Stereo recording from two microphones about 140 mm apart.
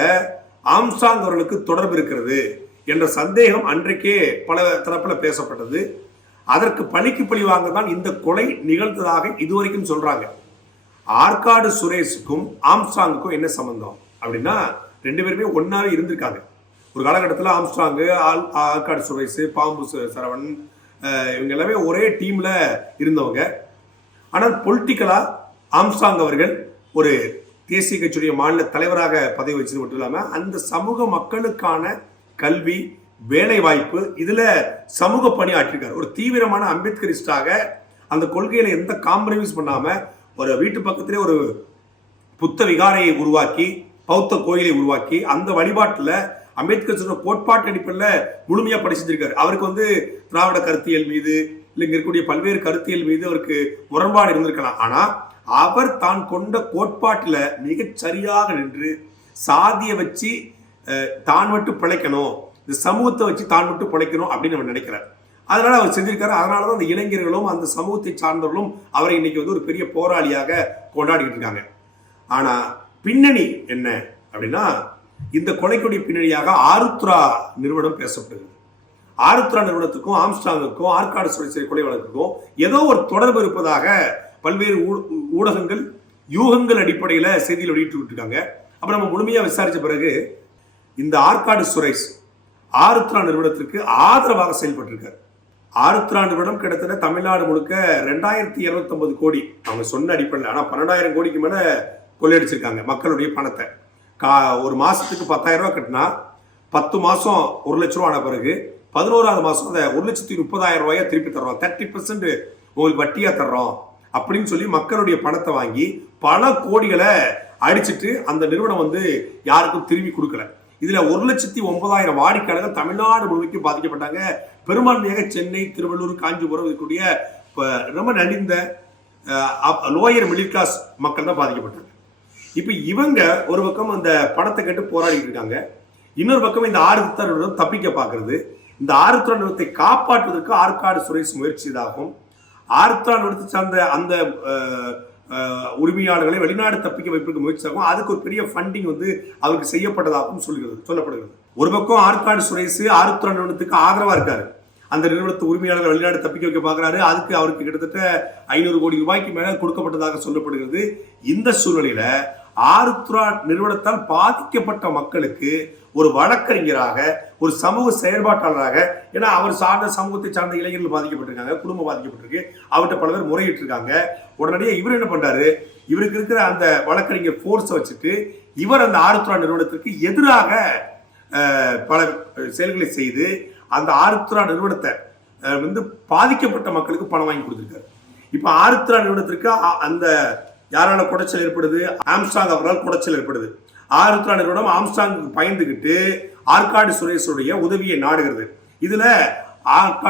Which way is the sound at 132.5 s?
20° left (ahead or behind).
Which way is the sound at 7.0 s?
10° left (ahead or behind).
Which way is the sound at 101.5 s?
10° left (ahead or behind).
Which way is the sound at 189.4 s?
25° left (ahead or behind).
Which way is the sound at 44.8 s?
5° left (ahead or behind).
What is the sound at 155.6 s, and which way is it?
A man's voice, 20° left (ahead or behind).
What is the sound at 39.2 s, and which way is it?
A man's voice, 5° left (ahead or behind).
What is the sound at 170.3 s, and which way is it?
Speech, 20° left (ahead or behind).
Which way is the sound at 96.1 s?
10° left (ahead or behind).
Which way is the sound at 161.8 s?
20° left (ahead or behind).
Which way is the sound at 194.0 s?
25° left (ahead or behind).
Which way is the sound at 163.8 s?
20° left (ahead or behind).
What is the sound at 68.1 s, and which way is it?
Speech, 25° left (ahead or behind).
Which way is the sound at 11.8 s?
5° left (ahead or behind).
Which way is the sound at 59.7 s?
5° left (ahead or behind).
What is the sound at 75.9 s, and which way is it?
A man's voice, 10° left (ahead or behind).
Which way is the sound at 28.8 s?
25° left (ahead or behind).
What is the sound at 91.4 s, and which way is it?
A man's voice, 10° left (ahead or behind).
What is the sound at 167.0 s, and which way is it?
Speech, 25° left (ahead or behind).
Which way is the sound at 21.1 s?
5° left (ahead or behind).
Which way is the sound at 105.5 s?
5° left (ahead or behind).